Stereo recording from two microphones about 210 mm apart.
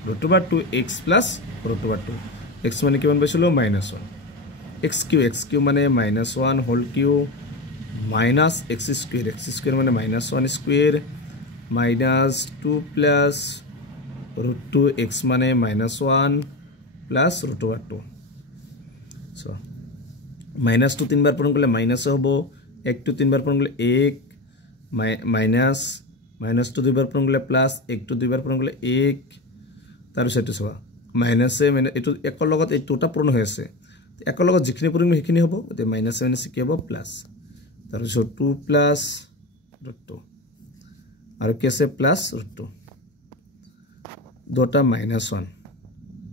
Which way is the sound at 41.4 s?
60° left (ahead or behind).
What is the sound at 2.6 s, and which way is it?
Speech, 55° left (ahead or behind).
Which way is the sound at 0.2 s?
55° left (ahead or behind).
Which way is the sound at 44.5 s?
60° left (ahead or behind).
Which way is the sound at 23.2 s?
55° left (ahead or behind).